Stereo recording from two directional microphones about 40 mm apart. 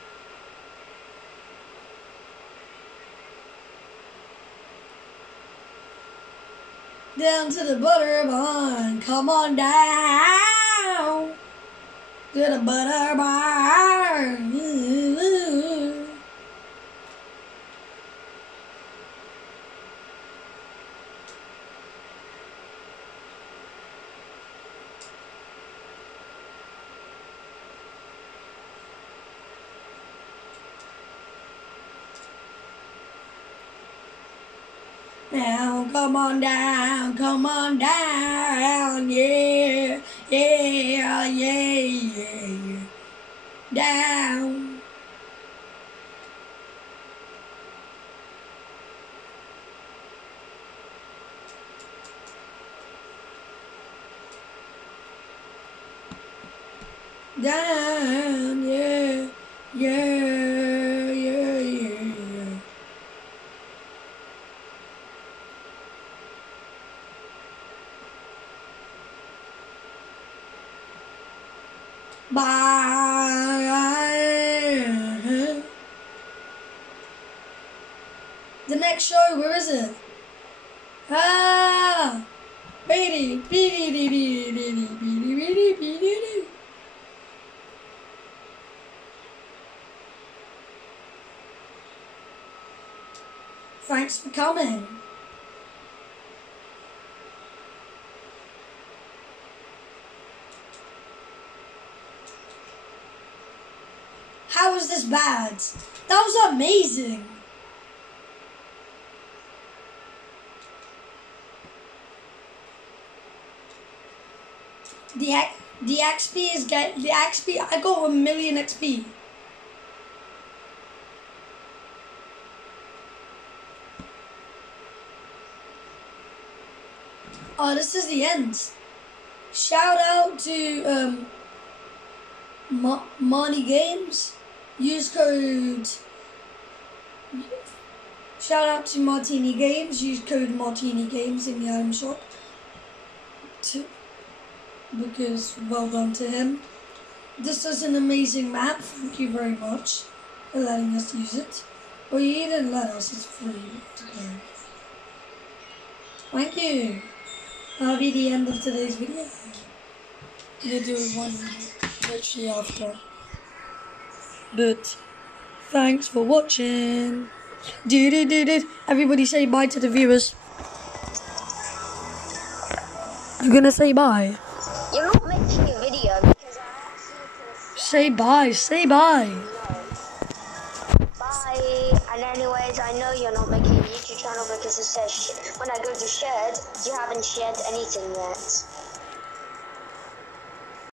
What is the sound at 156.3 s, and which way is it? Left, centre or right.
Speech, left.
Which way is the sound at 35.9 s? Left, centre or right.
Left.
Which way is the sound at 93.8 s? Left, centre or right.
Left.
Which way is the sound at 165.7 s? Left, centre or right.
Left.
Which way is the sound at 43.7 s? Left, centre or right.
Left.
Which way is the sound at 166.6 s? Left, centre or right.
Centre.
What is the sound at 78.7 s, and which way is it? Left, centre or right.
A woman's voice, left.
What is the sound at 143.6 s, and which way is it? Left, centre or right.
Speech, left.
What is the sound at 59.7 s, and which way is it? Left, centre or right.
Female singing, left.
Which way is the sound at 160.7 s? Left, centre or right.
Left.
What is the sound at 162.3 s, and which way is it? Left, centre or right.
Speech, left.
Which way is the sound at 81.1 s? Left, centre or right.
Left.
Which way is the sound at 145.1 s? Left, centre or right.
Left.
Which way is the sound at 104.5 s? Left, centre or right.
Left.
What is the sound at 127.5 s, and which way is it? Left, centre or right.
Speech, left.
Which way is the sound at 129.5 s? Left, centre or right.
Left.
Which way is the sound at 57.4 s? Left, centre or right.
Left.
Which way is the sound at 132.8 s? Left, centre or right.
Left.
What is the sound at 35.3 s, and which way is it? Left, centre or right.
Female singing, left.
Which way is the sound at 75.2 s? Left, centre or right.
Left.